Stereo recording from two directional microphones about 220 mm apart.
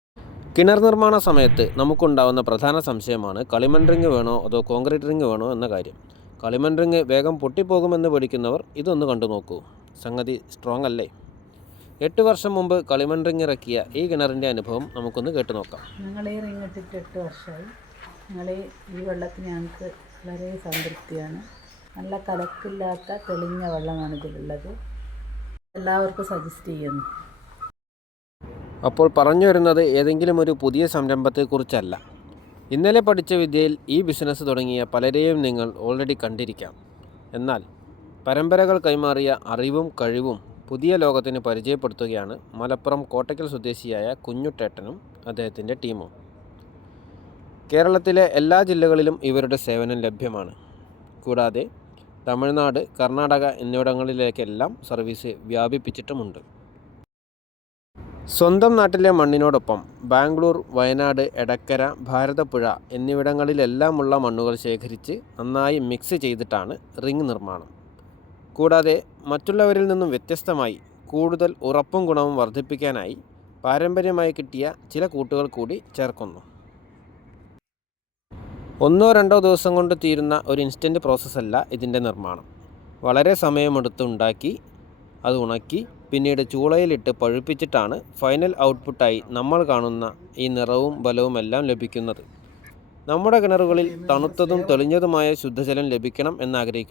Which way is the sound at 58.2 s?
20° left (ahead or behind).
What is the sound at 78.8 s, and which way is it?
Speech, 25° left (ahead or behind).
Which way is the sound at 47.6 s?
25° left (ahead or behind).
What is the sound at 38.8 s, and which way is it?
Speech, 25° left (ahead or behind).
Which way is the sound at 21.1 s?
15° right (ahead or behind).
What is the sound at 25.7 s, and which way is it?
Speech, 20° right (ahead or behind).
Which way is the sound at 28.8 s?
20° left (ahead or behind).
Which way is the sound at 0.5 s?
20° left (ahead or behind).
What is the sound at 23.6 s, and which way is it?
Speech, 15° right (ahead or behind).